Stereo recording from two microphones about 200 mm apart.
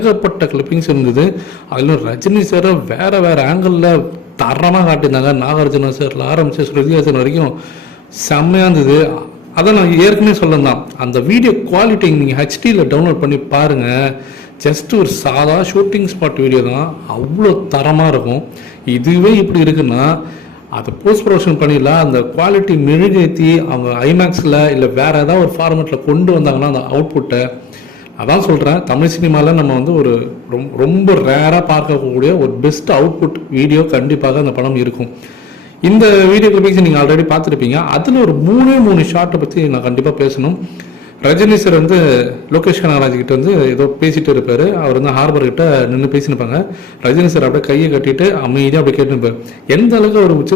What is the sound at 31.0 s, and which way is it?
A man's voice, 55° left (ahead or behind).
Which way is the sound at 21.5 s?
50° left (ahead or behind).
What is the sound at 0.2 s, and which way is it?
A man's voice, 55° left (ahead or behind).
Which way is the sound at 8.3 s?
50° left (ahead or behind).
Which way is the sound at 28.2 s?
50° left (ahead or behind).